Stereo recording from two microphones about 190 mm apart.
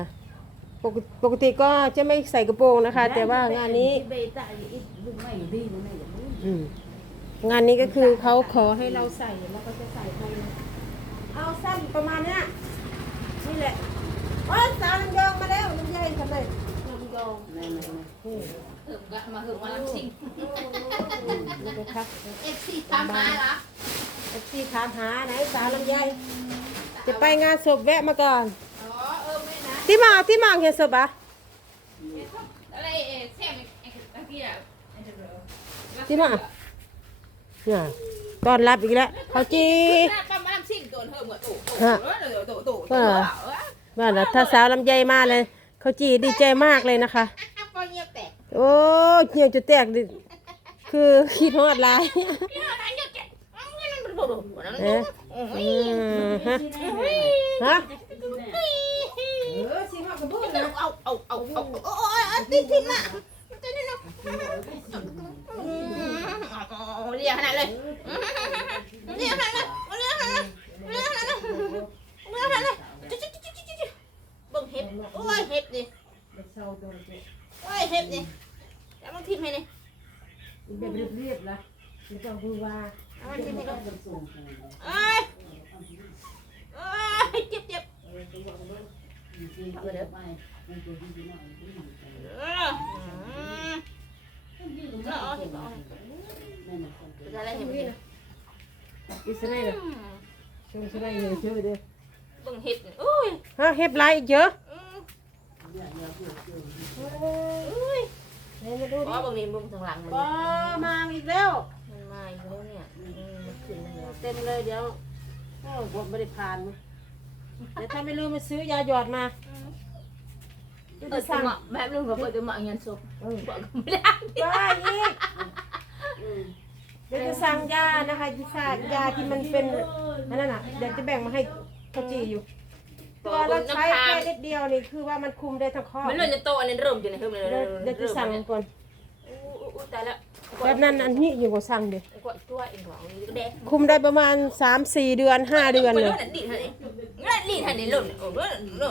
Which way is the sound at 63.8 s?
Centre (ahead or behind).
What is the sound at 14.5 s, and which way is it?
Speech, 15° left (ahead or behind).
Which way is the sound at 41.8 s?
15° left (ahead or behind).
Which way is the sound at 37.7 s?
20° right (ahead or behind).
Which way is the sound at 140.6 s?
70° right (ahead or behind).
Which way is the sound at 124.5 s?
Centre (ahead or behind).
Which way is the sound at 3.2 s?
15° left (ahead or behind).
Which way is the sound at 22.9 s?
20° right (ahead or behind).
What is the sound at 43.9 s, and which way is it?
Speech, 10° left (ahead or behind).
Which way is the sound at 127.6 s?
10° left (ahead or behind).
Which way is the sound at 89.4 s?
55° left (ahead or behind).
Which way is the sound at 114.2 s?
Centre (ahead or behind).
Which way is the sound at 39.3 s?
25° left (ahead or behind).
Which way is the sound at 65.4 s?
Centre (ahead or behind).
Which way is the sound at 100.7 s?
50° left (ahead or behind).